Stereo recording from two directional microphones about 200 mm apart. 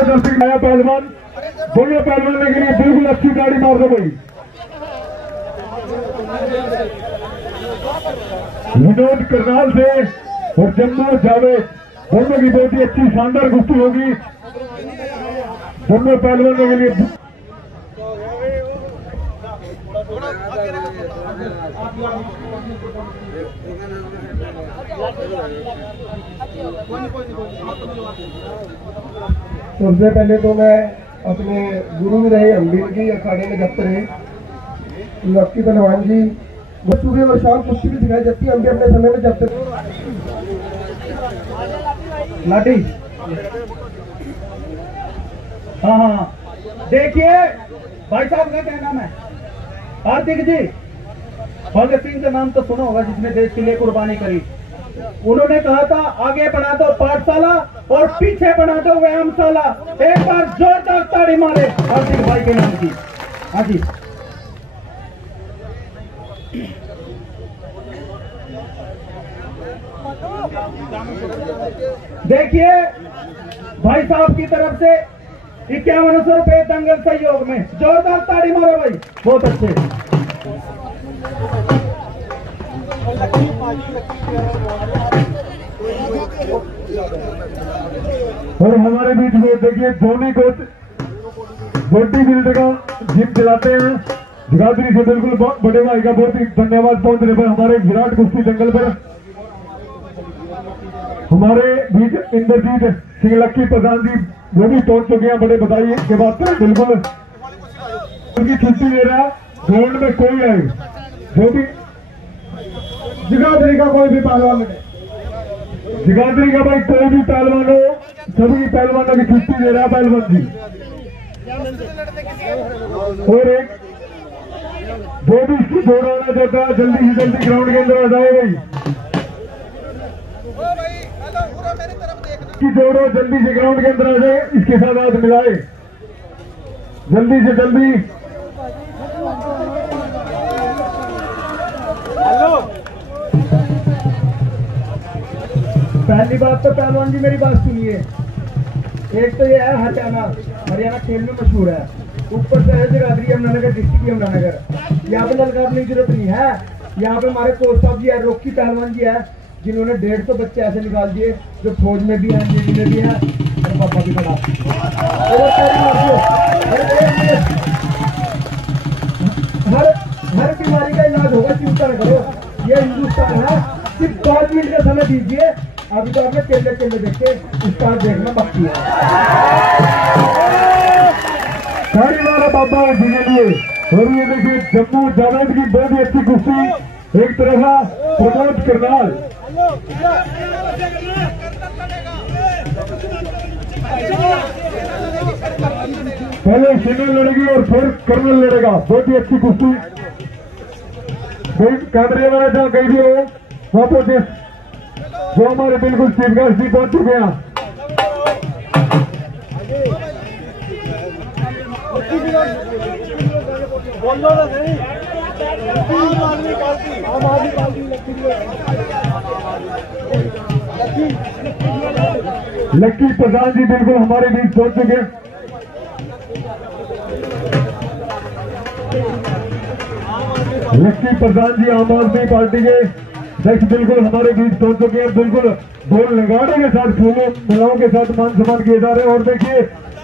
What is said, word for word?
नया पहलवान दोनों पहलवानों के लिए बिल्कुल अच्छी गाड़ी मार दो भाई। विनोद करनाल से और जम्मू जावेद दोनों की बहुत ही अच्छी शानदार कुश्ती होगी दोनों पहलवानों के लिए। सबसे पहले तो मैं अपने गुरु भी रहे अम्बीर की अखाड़े में जब रहे लक्की पहलवान जी सुबह और शाम कुश्ती भी सिखाई जाती है। हम भी अपने समय में जब तक लाठी हाँ हाँ देखिए भाई साहब का क्या नाम है कार्तिक जी। भगत सिंह का नाम तो सुना होगा जिसने देश के लिए कुर्बानी करी। उन्होंने कहा था आगे बना दो पाठशाला और पीछे बना दो व्यायामशाला। एक बार जोरदार ताड़ी मारे कार्तिक भाई के नाम की। हाँ जी देखिए भाई साहब की तरफ से इक्यावन सौ रुपए दंगल सहयोग में जोरदार ताड़ी मारो भाई बहुत अच्छे। और हमारे बीच में देखिए धोनी को बॉडी बिल्डर का जिम चलाते हैं जगाधरी से बिल्कुल बड़े भाई का बहुत ही धन्यवाद पहुंचने पर हमारे विराट कुश्ती दंगल पर। हमारे बीच इंद्रजीत सिंह लक्की प्रधान जी वो भी पहुंच चुके हैं। बड़े बधाई के बाद बिल्कुल उनकी छुट्टी ले रहा ग्राउंड में कोई आए जो भी जगाधरी का कोई भी पहलवान जगाधरी का भाई कोई भी पहलवान हो सभी पहलवानों की छुट्टी दे रहा पहलवान जी। और एक जो भी इसकी दौड़ाना चाहता है जल्दी से जल्दी ग्राउंड के अंदर आ जाए भाई की दौड़ो जल्दी से ग्राउंड के अंदर आ जाए इसके साथ हाथ मिलाए जल्दी से जल्दी। पहली बात तो पहलवान जी मेरी बात सुनिए। एक तो ये है हरियाणा हरियाणा खेल में मशहूर है ऊपर से है जगाधरी यमुनानगर डिस्ट्रिक्ट यमुनानगर। यहाँ पे ललकारने की जरूरत नहीं है। यहाँ पे हमारे कोच साहब जी है रॉकी पहलवान जी है जिन्होंने डेढ़ सौ बच्चे ऐसे निकाल दिए जो फौज में भी है नेवी में भी है और पापा भी खड़ा। हर हर बीमारी का इलाज होगा चिंता न करो। ये हिंदुस्तान है सिर्फ पाँच मिनट का समय दीजिए। अभी तो आपने केले केले देखे उसका देखना बाकी है। सारी बार बाबा के लिए और ये देखिए जम्मू जावेद की बहुत ही अच्छी कुश्ती एक तरफ प्रमोद करनाल पहले सिग्नल लड़ेगी और फिर कर्नल लड़ेगा। बहुत ही अच्छी कुश्ती कैमरे वाले जहाँ कहीं भी हो वहाँ पहुंचे जो हमारे बिल्कुल चीफ गेस्ट भी पहुंच चुके हैं। लक्की प्रधान जी बिल्कुल हमारे बीच पहुंच चुके हैं। लक्की प्रधान जी आम आदमी पार्टी के अध्यक्ष बिल्कुल हमारे बीच पहुंच चुके हैं। बिल्कुल ढोल नगाड़े के साथ फूलों महिलाओं के साथ मान सम्मान किए जा रहे हैं। और देखिए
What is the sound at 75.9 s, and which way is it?
Music, 45° right (ahead or behind).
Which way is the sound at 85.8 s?
45° left (ahead or behind).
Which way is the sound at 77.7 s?
35° right (ahead or behind).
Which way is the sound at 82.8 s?
15° left (ahead or behind).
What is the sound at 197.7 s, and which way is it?
A man's voice, 30° right (ahead or behind).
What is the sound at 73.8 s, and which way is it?
A man's voice, 40° right (ahead or behind).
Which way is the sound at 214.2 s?
35° left (ahead or behind).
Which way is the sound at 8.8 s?
35° right (ahead or behind).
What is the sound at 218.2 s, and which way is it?
Run, 40° left (ahead or behind).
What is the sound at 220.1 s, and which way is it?
Run, 40° left (ahead or behind).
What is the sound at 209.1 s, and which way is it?
Basketball bounce, 40° left (ahead or behind).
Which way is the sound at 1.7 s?
40° right (ahead or behind).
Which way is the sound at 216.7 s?
45° left (ahead or behind).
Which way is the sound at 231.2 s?
30° right (ahead or behind).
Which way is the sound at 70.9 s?
5° left (ahead or behind).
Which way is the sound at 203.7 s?
30° right (ahead or behind).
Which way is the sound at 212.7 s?
40° left (ahead or behind).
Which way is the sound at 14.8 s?
45° left (ahead or behind).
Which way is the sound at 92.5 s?
15° left (ahead or behind).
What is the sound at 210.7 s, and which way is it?
Run, 40° left (ahead or behind).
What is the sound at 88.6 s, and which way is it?
A man's voice, 25° right (ahead or behind).